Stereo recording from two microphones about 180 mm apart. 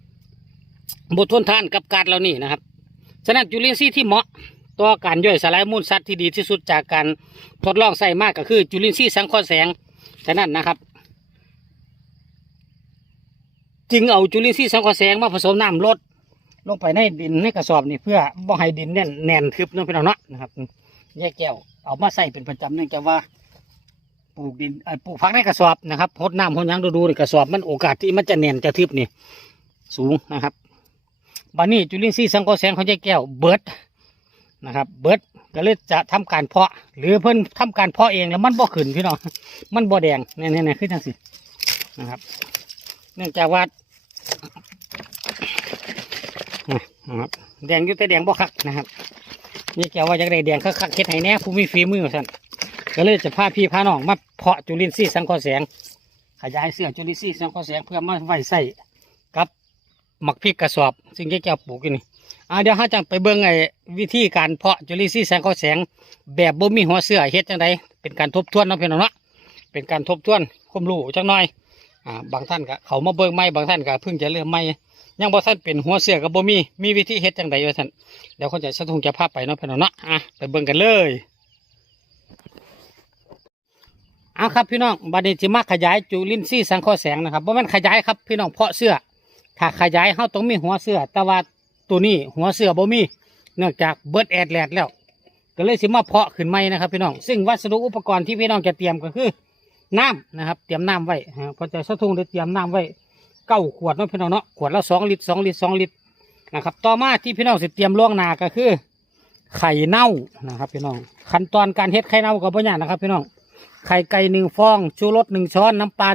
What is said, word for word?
บททนทานกับการเหล่านี้นะครับฉะนั้นจุลินทรีย์ที่เหมาะต่อการย่อยสลายมูลสัตว์ที่ดีที่สุดจากการทดลองใส่มากก็คือจุลินทรีย์สังเคราะห์แสงฉะนั้นนะครับจึงเอาจุลินทรีย์สังเคราะห์แสงมาผสมน้ำลดลงไปในดินในกระสอบนี่เพื่อบ่ให้ดินแน่นแน่นทึบนั่นเป็นเอาเนาะนะครับแยกแก้วเอามาใส่เป็นประจำเนื่องจากว่าปลูกดินปลูกผักในกระสอบนะครับพดน้ำพดยังดูๆในกระสอบมันโอกาสที่มันจะแน่นจะทึบนี่สูงนะครับบัดนี้จุลินทรีย์สังเคราะห์แสงของแยกแก้วเบิดนะครับเบิดก็เลยจะทำการเพาะหรือเพิ่นทำการเพาะเองแล้วมันบ่ขึ้นพี่น้องมันบ่แดงเนี่ยเนี่ยขึ้นจังสินะครับเนื่องจากว่านะครับแดงอยู่แต่แดงบ่คักนะครับนี่แกว่าอยากได้แดงคักๆเฮ็ดให้แน่ผู้มีฝีมือสั่นก็เลยจะพาพี่พาน้องมาเพาะจุลินทรีย์สังเคราะห์แสงขยายเสื้อจุลินทรีย์สังเคราะห์แสงเพื่อมาไว้ใส่กับหมักพริกกระสอบซึ่งแกปลูกอยู่นี่อ่าเดี๋ยวเราจะไปเบิ่งไอ้วิธีการเพาะจุลินทรีย์สังเคราะห์แสงแบบบ่มีหัวเสื้อเฮ็ดจังไดเป็นการทบทวนเนาะพี่น้องเนาะเป็นการทบทวนความรู้จังหน่อยอ่าบางท่านก็เขามาเบิ่งใหม่บางท่านก็เพิ่งจะเริ่มใหม่ยังบ่ท่านเป็นหัวเสือกับบ่มีมีวิธีเฮ็ดจังไดว่าท่านเดี๋ยวเขาจะสะทงจะพาไปเนาะพี่น้องเนาะอ่ะไปเบิ่งกันเลยเอาครับพี่น้องบัดนี้สิมาขยายจุลินทรีย์สังเคราะห์แสงนะครับบ่แม่นขยายครับพี่น้องเพาะเสื้อถ้าขยายเฮาต้องมีหัวเสื้อแต่ว่าตัวนี้หัวเสื้อบ่มีเนื่องจากเบิดแอดแลดแล้วก็เลยสิมาเพาะขึ้นใหม่นะครับพี่น้องซึ่งวัสดุอุปกรณ์ที่พี่น้องจะเตรียมก็คือน้ำนะครับเตรียมน้ำไว้พอจะสะทงได้เตรียมน้ำไว้เก้าขวดเนาะพี่น้องเนาะขวดละสองลิตรสองลิตรสองลิตรนะครับต่อมาที่พี่น้องสิเตรียมล่วงหน้าก็คือไข่เน่านะครับพี่น้องขั้นตอนการเฮ็ดไข่เน่ากับพ่อใหญ่นะครับพี่น้องไข่ไก่หนึ่งฟองชูรสหนึ่งช้อนน้ำปลา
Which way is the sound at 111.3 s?
10° right (ahead or behind).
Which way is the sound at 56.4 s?
15° right (ahead or behind).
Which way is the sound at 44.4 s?
5° right (ahead or behind).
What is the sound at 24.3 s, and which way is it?
Speech, 20° right (ahead or behind).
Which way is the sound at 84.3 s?
5° right (ahead or behind).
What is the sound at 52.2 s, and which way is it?
Speech, 10° left (ahead or behind).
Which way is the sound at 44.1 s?
10° left (ahead or behind).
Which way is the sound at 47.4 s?
15° right (ahead or behind).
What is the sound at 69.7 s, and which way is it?
Speech, centre (ahead or behind).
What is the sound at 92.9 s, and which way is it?
Speech, 5° right (ahead or behind).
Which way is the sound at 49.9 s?
10° right (ahead or behind).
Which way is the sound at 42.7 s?
10° right (ahead or behind).